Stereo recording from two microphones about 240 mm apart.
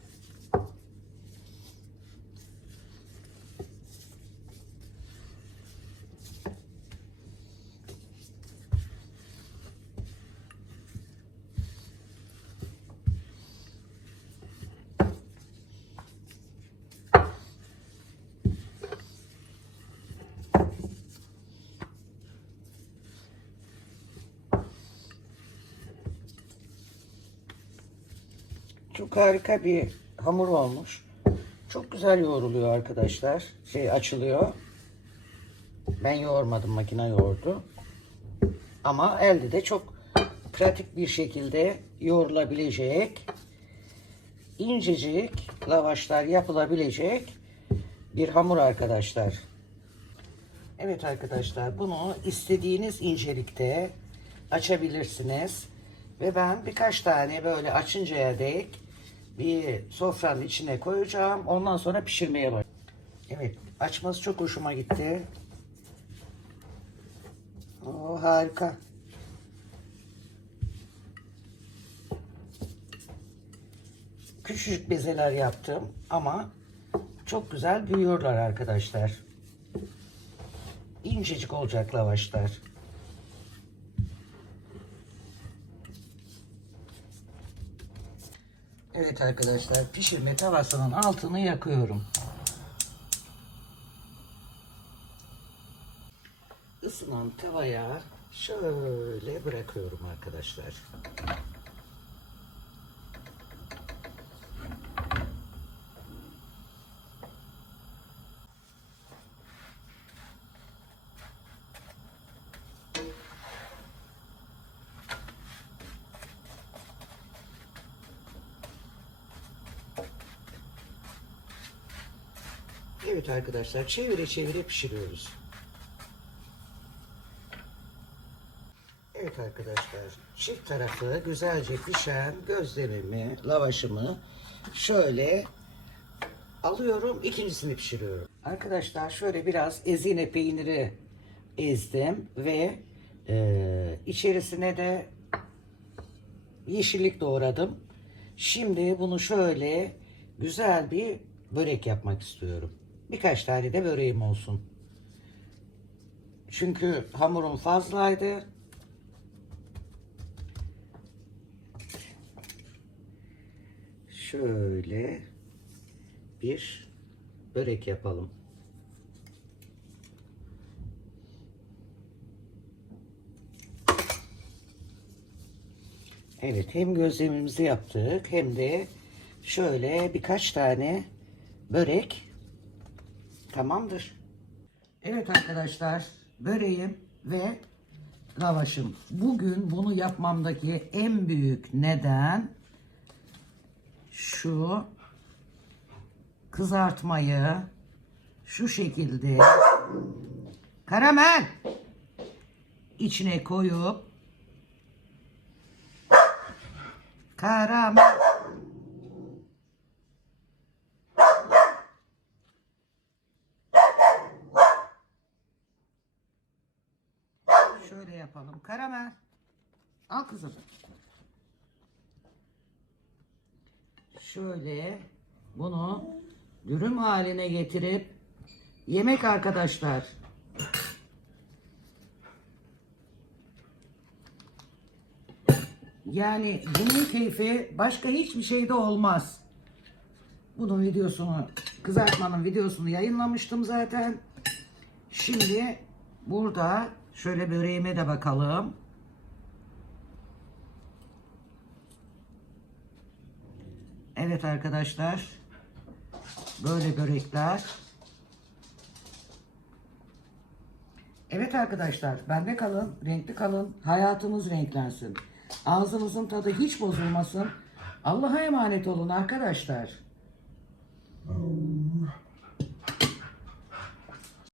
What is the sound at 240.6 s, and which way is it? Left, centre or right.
Dishes, centre.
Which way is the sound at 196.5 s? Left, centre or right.
Centre.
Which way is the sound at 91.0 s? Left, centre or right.
Centre.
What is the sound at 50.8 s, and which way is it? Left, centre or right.
Speech, centre.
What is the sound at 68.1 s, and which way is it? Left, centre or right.
Speech, centre.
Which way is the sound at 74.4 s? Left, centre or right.
Centre.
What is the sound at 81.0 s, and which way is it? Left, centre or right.
Speech, centre.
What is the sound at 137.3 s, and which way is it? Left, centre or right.
Speech, centre.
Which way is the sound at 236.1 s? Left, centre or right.
Centre.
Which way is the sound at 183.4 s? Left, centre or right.
Left.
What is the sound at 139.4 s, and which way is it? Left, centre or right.
Speech, left.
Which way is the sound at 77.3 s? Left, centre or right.
Centre.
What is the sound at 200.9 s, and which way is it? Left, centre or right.
Speech, centre.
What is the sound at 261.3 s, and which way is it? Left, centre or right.
Speech, centre.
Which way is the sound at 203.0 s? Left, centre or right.
Centre.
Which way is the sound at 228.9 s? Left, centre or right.
Centre.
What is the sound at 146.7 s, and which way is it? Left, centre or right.
Speech, left.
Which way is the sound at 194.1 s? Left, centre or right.
Centre.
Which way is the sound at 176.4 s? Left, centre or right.
Left.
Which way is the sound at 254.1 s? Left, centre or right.
Centre.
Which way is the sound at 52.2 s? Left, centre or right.
Centre.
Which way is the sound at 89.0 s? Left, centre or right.
Centre.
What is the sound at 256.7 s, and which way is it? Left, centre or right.
Speech, centre.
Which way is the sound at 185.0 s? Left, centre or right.
Centre.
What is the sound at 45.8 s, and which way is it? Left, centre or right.
Speech, left.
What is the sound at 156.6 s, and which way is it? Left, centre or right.
Speech, left.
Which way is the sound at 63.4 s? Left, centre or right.
Centre.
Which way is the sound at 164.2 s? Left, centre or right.
Left.